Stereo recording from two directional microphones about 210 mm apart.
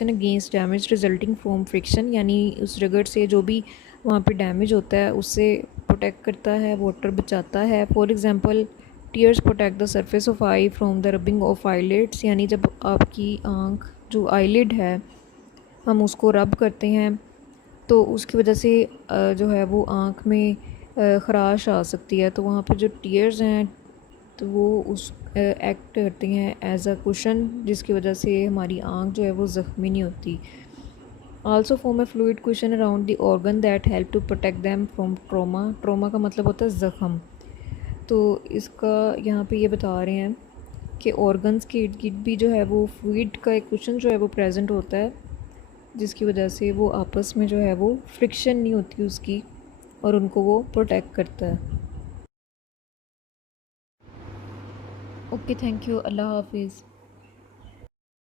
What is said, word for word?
Against damage resulting from friction, यानी उस रगड़ से जो भी वहाँ पे डैमेज होता है उससे प्रोटेक्ट करता है, वाटर बचाता है। For example tears protect the surface of I from the rubbing of eyelids, यानी जब आपकी आँख जो आईलिड है हम उसको रब करते हैं तो उसकी वजह से जो है वो आँख में ख़राश आ सकती है, तो वहाँ पे जो टीयर्स हैं तो वो उस एक्ट करते हैं एज अ कुशन, जिसकी वजह से हमारी आँख जो है वो ज़ख्मी नहीं होती। Also form A fluid cushion around the organ that help to protect them from trauma. Trauma का मतलब होता है ज़ख़म, तो इसका यहाँ पे ये बता रहे हैं कि ऑर्गन्स के इर्द गिर्द भी जो है वो फ्लूइड का एक कुशन जो है वो प्रेजेंट होता है, जिसकी वजह से वो आपस में जो है वो फ्रिक्शन नहीं होती उसकी और उनको वो प्रोटेक्ट करता है। ओके, थैंक यू, अल्लाह हाफिज़।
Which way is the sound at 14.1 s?
45° left (ahead or behind).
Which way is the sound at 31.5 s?
40° left (ahead or behind).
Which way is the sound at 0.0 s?
50° left (ahead or behind).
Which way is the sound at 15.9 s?
45° left (ahead or behind).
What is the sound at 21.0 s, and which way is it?
Speech, 45° left (ahead or behind).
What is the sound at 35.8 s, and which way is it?
Speech, 45° left (ahead or behind).